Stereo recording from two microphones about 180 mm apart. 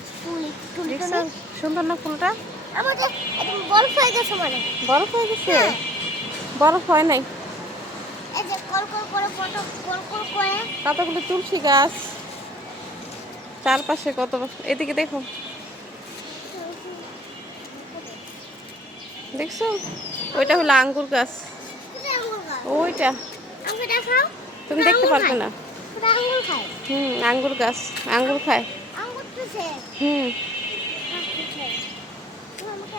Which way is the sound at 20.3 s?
5° right (ahead or behind).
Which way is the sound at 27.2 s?
5° right (ahead or behind).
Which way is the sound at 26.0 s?
30° left (ahead or behind).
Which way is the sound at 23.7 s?
55° left (ahead or behind).